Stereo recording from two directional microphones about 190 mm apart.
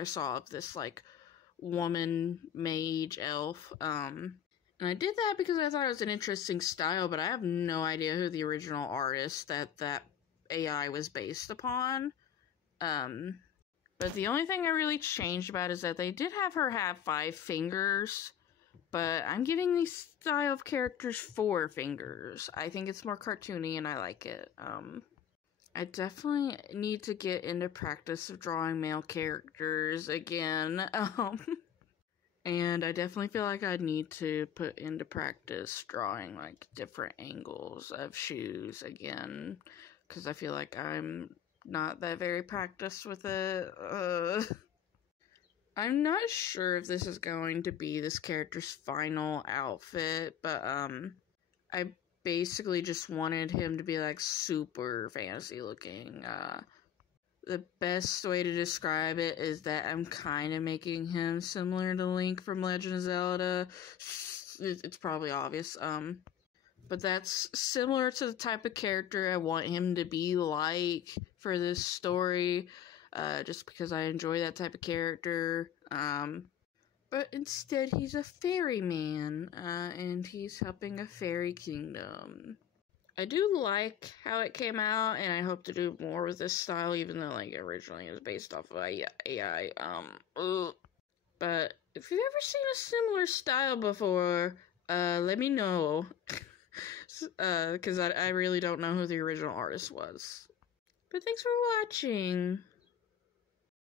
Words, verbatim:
I saw of this, like, woman mage elf, um, and I did that because I thought it was an interesting style, but I have no idea who the original artist that that A I was based upon, um, but the only thing I really changed about is that they did have her have five fingers, but I'm giving these style of characters four fingers. I think it's more cartoony, and I like it. Um, I definitely need to get into practice of drawing male characters again. Um, and I definitely feel like I need to put into practice drawing, like, different angles of shoes again. Because I feel like I'm not that very practiced with it. Uh, I'm not sure if this is going to be this character's final outfit, but, um, I basically just wanted him to be, like, super fancy looking. Uh, the best way to describe it is that I'm kind of making him similar to Link from Legend of Zelda. It's probably obvious, um, but that's similar to the type of character I want him to be like for this story, uh, just because I enjoy that type of character, um, but instead, he's a ferryman, uh, and he's helping a fairy kingdom. I do like how it came out, and I hope to do more with this style, even though, like, originally it was based off of A I, um, ugh. But if you've ever seen a similar style before, uh, let me know, uh, because I, I really don't know who the original artist was. But thanks for watching.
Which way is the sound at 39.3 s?
5° left (ahead or behind).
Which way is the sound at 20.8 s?
10° left (ahead or behind).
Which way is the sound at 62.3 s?
20° left (ahead or behind).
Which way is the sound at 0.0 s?
20° left (ahead or behind).